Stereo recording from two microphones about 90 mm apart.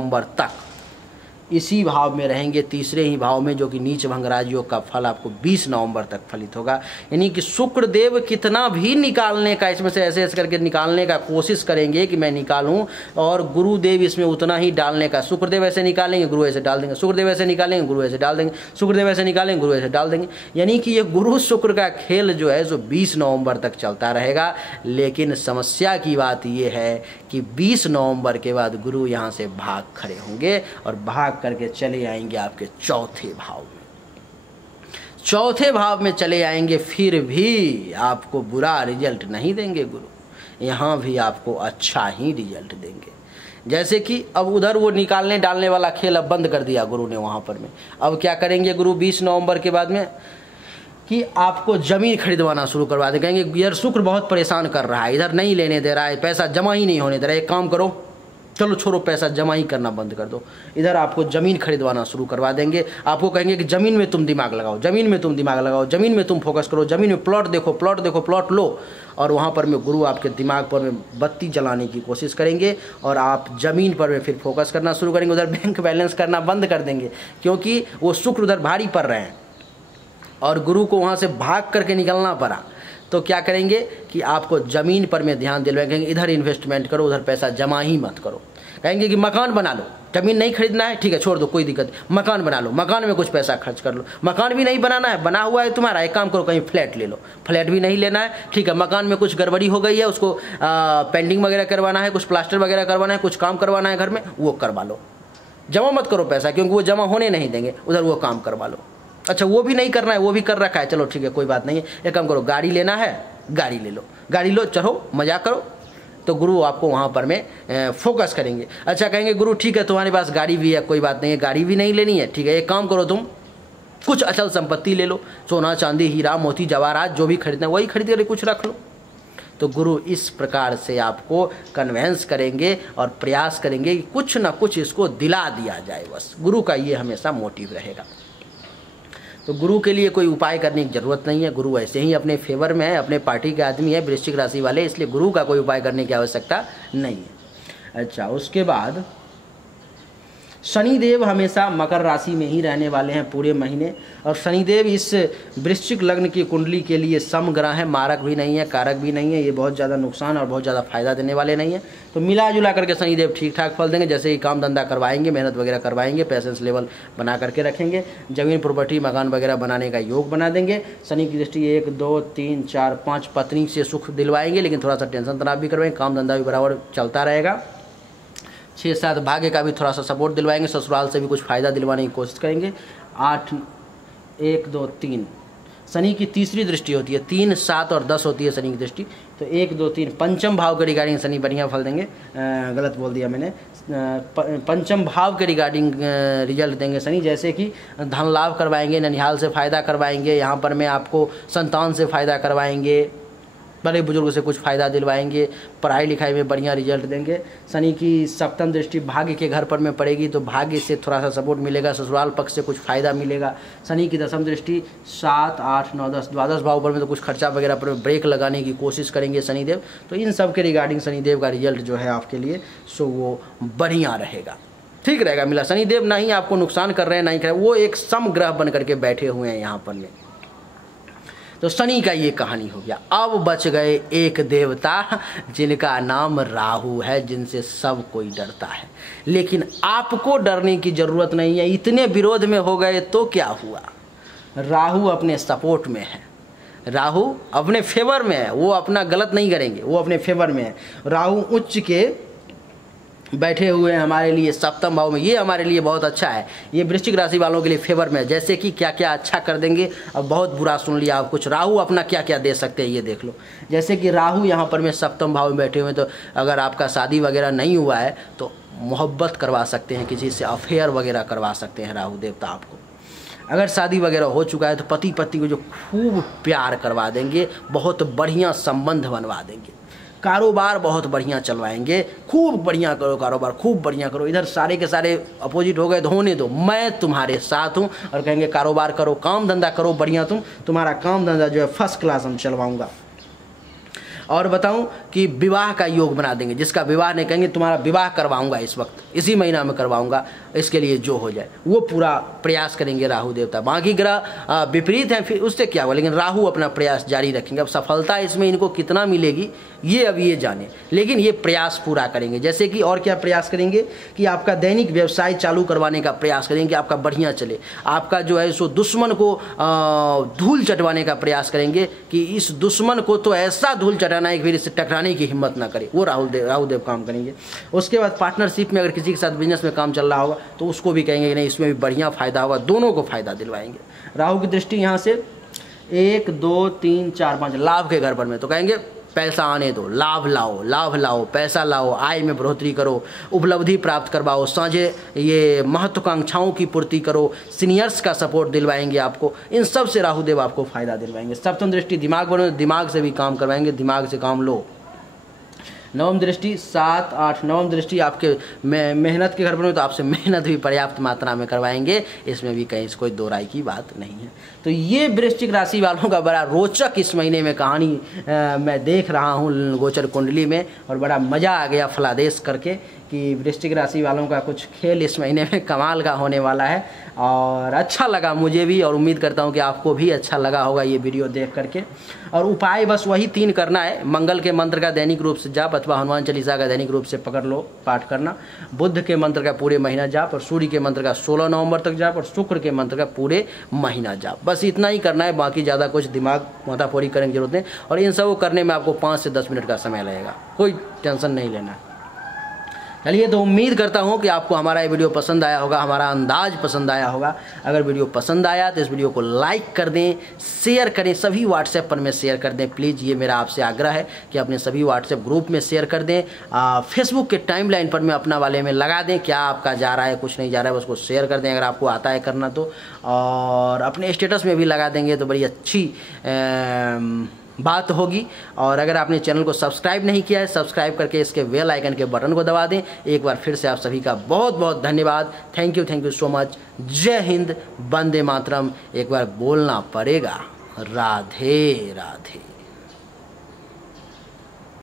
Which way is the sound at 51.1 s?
5° right (ahead or behind).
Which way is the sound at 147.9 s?
Centre (ahead or behind).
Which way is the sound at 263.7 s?
Centre (ahead or behind).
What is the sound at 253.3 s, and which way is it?
Speech, 5° right (ahead or behind).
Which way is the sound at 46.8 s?
15° right (ahead or behind).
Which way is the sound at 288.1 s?
5° right (ahead or behind).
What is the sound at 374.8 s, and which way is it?
Speech, 5° right (ahead or behind).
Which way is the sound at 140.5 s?
15° right (ahead or behind).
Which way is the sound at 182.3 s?
5° right (ahead or behind).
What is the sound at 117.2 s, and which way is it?
Speech, 15° right (ahead or behind).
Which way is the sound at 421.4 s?
15° right (ahead or behind).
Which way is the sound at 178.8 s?
Centre (ahead or behind).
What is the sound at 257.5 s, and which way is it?
Speech, 15° right (ahead or behind).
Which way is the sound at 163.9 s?
15° right (ahead or behind).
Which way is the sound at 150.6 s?
5° right (ahead or behind).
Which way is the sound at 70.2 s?
15° right (ahead or behind).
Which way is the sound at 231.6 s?
5° right (ahead or behind).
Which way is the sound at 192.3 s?
Centre (ahead or behind).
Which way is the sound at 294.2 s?
5° right (ahead or behind).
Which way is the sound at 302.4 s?
15° right (ahead or behind).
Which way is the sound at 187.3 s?
15° right (ahead or behind).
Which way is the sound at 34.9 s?
10° right (ahead or behind).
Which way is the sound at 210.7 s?
15° right (ahead or behind).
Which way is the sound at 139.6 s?
10° right (ahead or behind).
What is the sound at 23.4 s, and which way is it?
Speech, 15° right (ahead or behind).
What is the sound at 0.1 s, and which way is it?
Speech, 15° right (ahead or behind).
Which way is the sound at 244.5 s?
Centre (ahead or behind).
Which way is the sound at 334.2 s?
5° right (ahead or behind).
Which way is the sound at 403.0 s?
5° right (ahead or behind).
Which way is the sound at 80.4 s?
15° right (ahead or behind).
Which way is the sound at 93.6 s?
15° right (ahead or behind).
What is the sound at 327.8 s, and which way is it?
Speech, 10° right (ahead or behind).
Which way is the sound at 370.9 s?
5° right (ahead or behind).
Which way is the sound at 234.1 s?
15° right (ahead or behind).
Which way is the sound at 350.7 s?
5° left (ahead or behind).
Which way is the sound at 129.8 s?
15° right (ahead or behind).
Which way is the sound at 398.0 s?
15° right (ahead or behind).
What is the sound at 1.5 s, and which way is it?
Speech, 5° right (ahead or behind).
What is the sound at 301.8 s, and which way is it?
A man's voice, 5° right (ahead or behind).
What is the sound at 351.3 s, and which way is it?
Speech, centre (ahead or behind).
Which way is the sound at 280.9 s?
10° right (ahead or behind).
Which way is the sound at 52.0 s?
15° right (ahead or behind).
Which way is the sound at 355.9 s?
Centre (ahead or behind).